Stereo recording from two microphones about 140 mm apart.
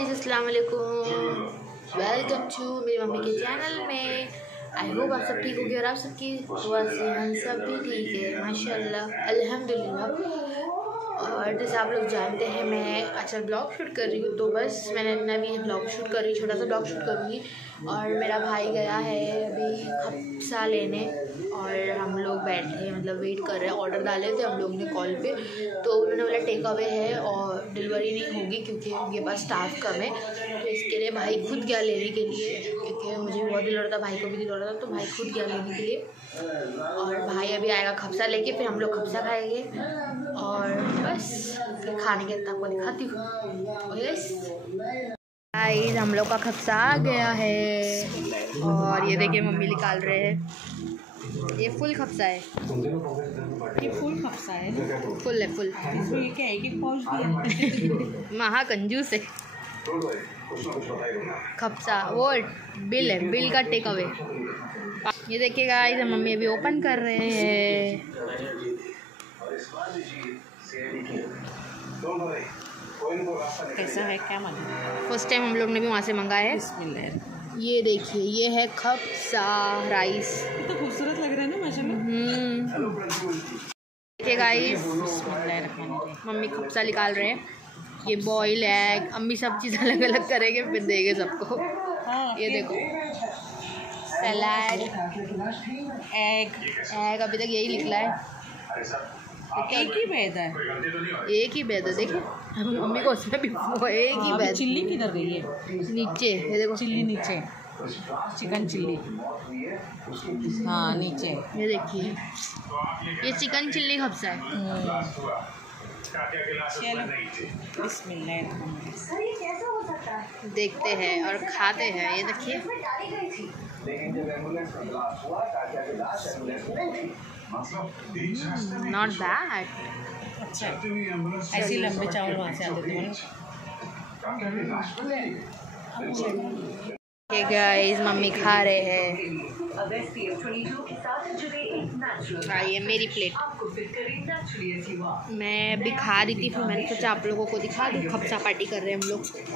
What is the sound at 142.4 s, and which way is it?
A woman's voice, 5° left (ahead or behind).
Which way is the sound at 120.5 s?
5° left (ahead or behind).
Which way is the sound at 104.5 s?
40° left (ahead or behind).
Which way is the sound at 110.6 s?
20° left (ahead or behind).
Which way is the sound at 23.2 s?
Centre (ahead or behind).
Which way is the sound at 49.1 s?
Centre (ahead or behind).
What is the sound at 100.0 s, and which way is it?
Speech, 90° left.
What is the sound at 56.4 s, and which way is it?
A woman's voice, 50° left (ahead or behind).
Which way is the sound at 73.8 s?
60° left (ahead or behind).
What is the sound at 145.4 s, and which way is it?
A woman's voice, centre (ahead or behind).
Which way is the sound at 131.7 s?
60° left (ahead or behind).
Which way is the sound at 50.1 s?
15° right (ahead or behind).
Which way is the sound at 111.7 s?
5° left (ahead or behind).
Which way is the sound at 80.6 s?
50° left (ahead or behind).